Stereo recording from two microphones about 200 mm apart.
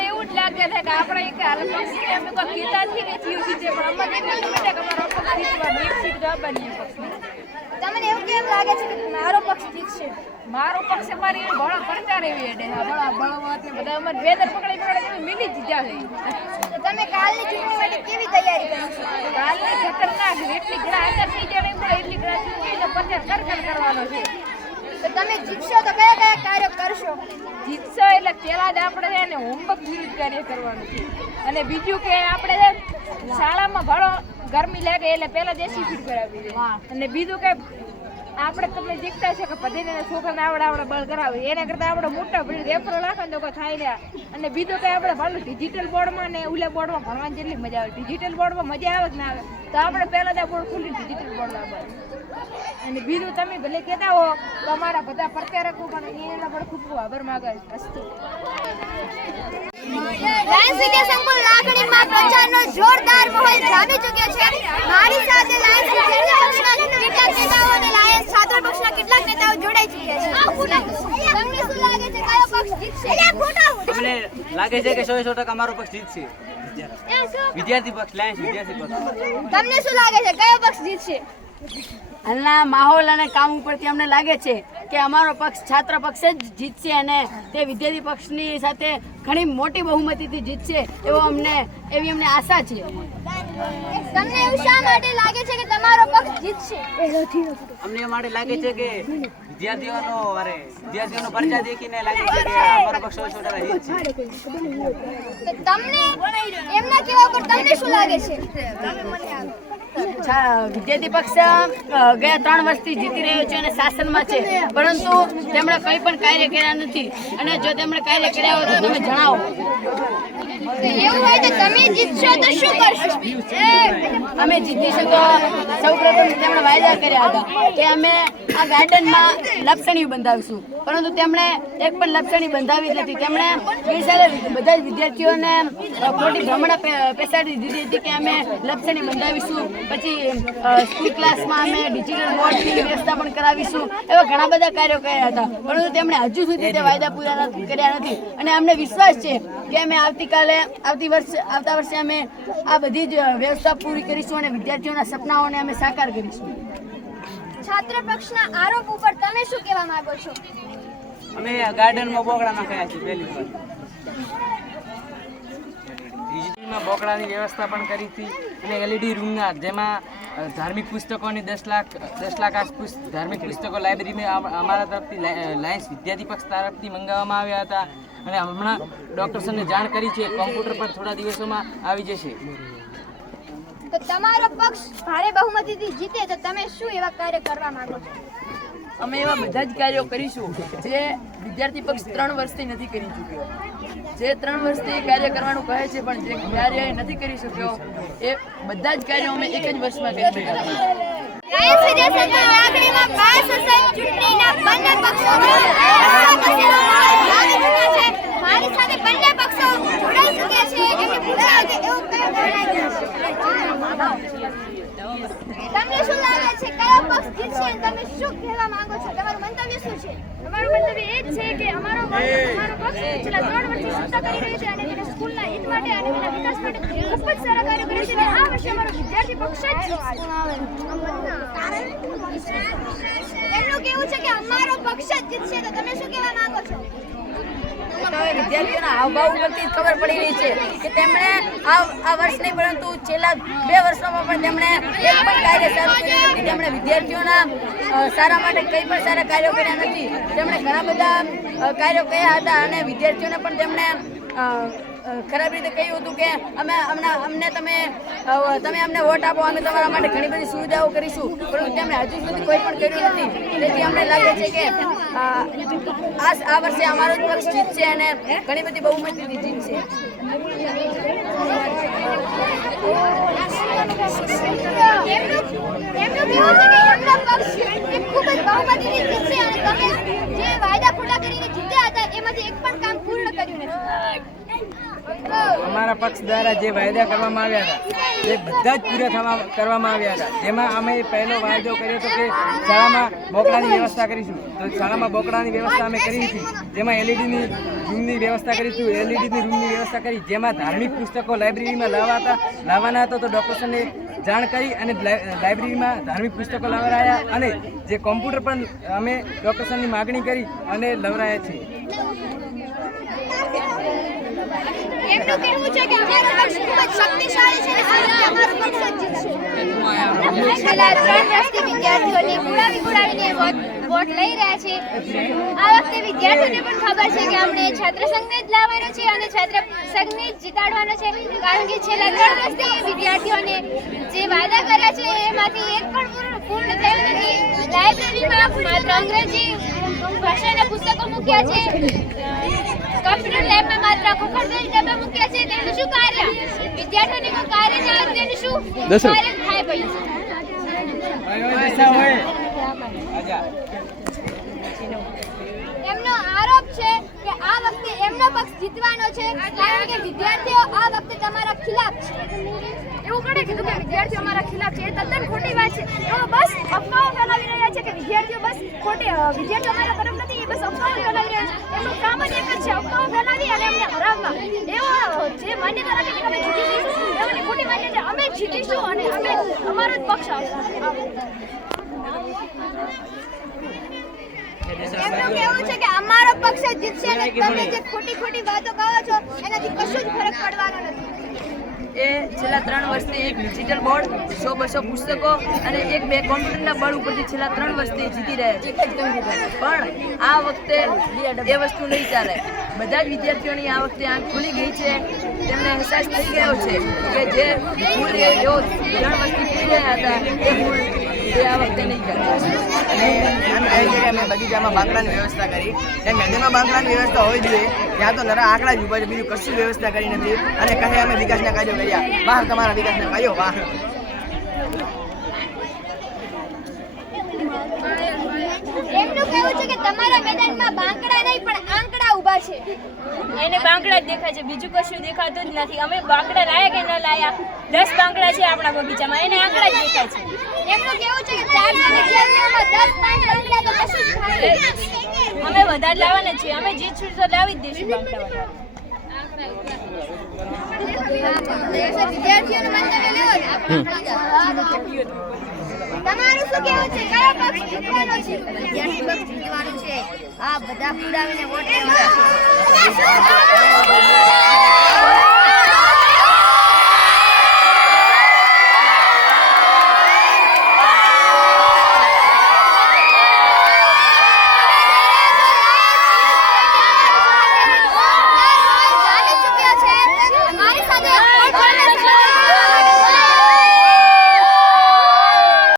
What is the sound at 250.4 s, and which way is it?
Speech, centre (ahead or behind).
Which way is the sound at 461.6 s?
45° left (ahead or behind).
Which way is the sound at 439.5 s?
55° right (ahead or behind).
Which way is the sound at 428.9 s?
10° right (ahead or behind).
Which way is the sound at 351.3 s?
60° left (ahead or behind).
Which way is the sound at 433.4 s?
10° left (ahead or behind).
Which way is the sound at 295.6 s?
Centre (ahead or behind).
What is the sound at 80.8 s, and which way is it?
Speech, 55° right (ahead or behind).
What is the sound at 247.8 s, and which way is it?
Speech, 55° left (ahead or behind).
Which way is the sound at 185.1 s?
Centre (ahead or behind).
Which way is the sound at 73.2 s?
10° right (ahead or behind).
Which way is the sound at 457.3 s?
45° left (ahead or behind).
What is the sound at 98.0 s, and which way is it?
A child's voice, centre (ahead or behind).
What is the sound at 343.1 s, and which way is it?
Speech, centre (ahead or behind).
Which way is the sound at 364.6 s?
5° left (ahead or behind).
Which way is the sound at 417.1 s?
50° left (ahead or behind).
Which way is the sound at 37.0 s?
5° left (ahead or behind).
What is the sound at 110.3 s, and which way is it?
A child's voice, 15° left (ahead or behind).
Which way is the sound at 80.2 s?
25° right (ahead or behind).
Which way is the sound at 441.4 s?
60° right (ahead or behind).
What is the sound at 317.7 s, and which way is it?
Speech, 55° left (ahead or behind).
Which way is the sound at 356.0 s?
5° right (ahead or behind).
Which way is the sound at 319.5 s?
55° left (ahead or behind).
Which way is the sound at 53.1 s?
10° left (ahead or behind).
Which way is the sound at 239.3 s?
55° left (ahead or behind).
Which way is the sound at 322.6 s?
Centre (ahead or behind).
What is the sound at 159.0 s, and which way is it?
Speech, 10° right (ahead or behind).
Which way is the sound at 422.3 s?
5° right (ahead or behind).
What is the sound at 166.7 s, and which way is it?
Speech, 5° right (ahead or behind).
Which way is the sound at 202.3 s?
25° left (ahead or behind).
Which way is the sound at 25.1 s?
20° right (ahead or behind).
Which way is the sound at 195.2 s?
15° left (ahead or behind).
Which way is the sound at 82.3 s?
10° left (ahead or behind).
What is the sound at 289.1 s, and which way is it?
A child's voice, 10° left (ahead or behind).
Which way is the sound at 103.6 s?
40° left (ahead or behind).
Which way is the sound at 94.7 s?
Centre (ahead or behind).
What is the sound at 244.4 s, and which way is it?
Speech, 55° left (ahead or behind).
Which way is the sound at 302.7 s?
10° left (ahead or behind).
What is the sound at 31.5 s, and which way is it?
Speech, 10° left (ahead or behind).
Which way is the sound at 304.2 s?
10° left (ahead or behind).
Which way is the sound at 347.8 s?
Centre (ahead or behind).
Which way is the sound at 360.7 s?
10° right (ahead or behind).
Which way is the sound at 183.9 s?
20° right (ahead or behind).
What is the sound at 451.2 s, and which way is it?
Speech, 45° left (ahead or behind).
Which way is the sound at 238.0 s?
50° left (ahead or behind).